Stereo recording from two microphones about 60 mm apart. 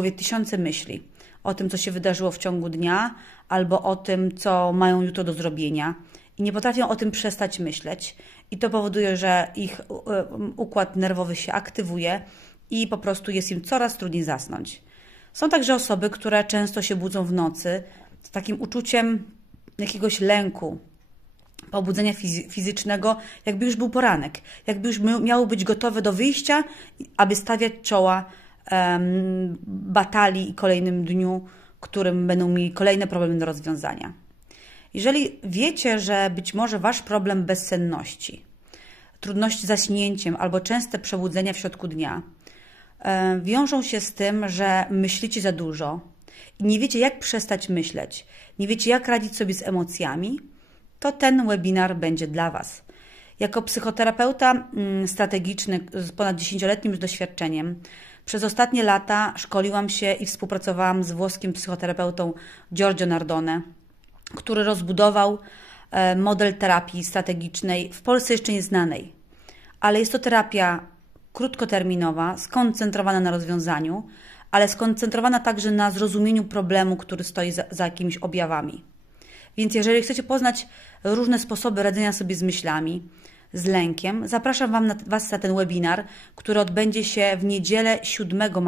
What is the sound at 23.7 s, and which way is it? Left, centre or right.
Speech, left.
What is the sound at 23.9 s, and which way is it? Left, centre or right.
Speech, left.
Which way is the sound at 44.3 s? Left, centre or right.
Left.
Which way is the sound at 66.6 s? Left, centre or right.
Left.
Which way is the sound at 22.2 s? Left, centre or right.
Left.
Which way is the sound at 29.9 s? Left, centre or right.
Left.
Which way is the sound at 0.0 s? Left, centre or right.
Left.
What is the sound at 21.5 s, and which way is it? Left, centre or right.
Speech, left.